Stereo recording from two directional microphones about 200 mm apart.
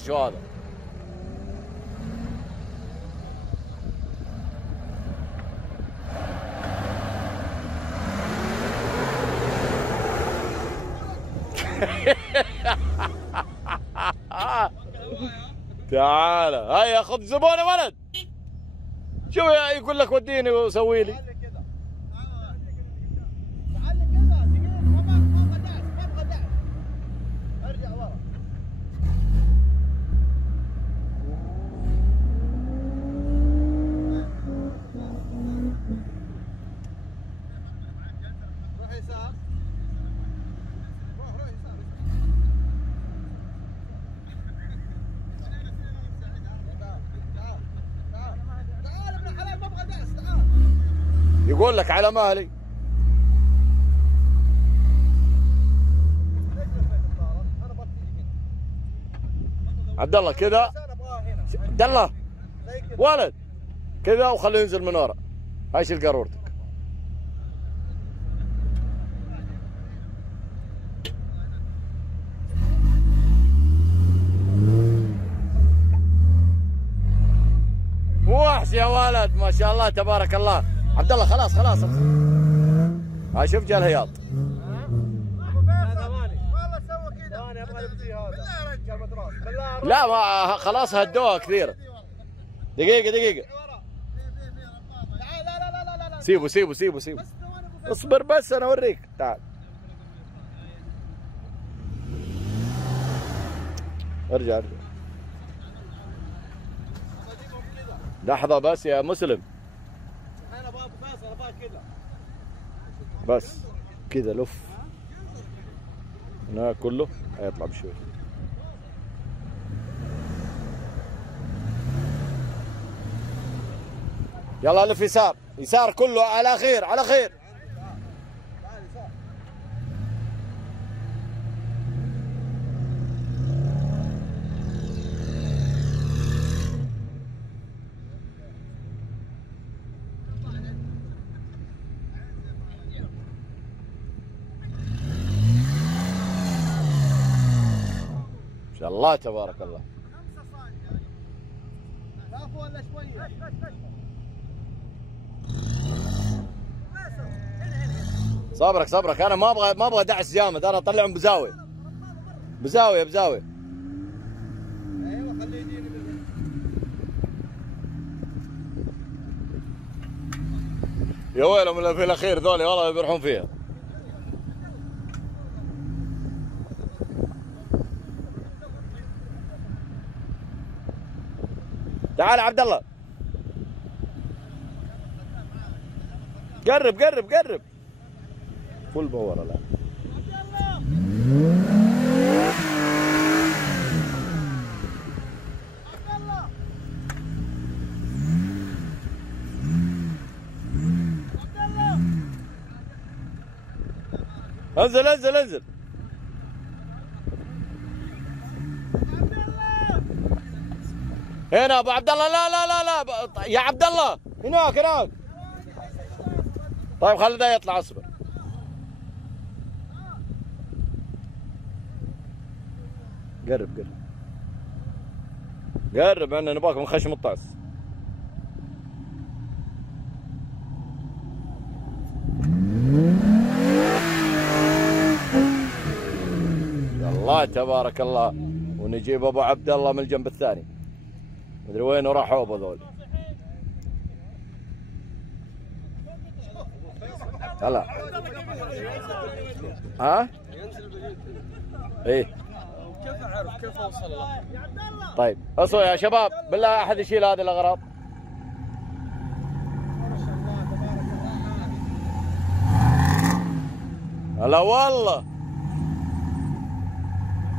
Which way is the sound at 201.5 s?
55° left (ahead or behind).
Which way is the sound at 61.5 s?
10° right (ahead or behind).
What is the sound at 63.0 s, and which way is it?
A man's voice, 10° right (ahead or behind).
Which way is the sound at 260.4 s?
55° left (ahead or behind).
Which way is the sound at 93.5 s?
60° left (ahead or behind).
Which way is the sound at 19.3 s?
5° right (ahead or behind).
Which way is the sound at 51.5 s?
10° right (ahead or behind).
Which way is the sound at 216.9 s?
10° right (ahead or behind).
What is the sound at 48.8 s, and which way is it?
Vehicle, 55° left (ahead or behind).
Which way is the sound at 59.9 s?
15° right (ahead or behind).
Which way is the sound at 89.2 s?
15° left (ahead or behind).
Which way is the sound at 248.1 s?
50° left (ahead or behind).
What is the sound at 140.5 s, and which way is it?
Vehicle, 20° left (ahead or behind).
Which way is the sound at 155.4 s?
25° left (ahead or behind).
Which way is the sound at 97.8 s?
10° right (ahead or behind).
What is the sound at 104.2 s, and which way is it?
Speech, 15° right (ahead or behind).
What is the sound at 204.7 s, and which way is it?
A man's voice, 15° right (ahead or behind).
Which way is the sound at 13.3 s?
5° right (ahead or behind).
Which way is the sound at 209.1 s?
55° left (ahead or behind).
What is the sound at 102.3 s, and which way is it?
Vehicle, 20° right (ahead or behind).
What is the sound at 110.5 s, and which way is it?
Vehicle, 55° left (ahead or behind).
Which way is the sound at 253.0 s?
35° left (ahead or behind).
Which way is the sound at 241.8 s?
10° right (ahead or behind).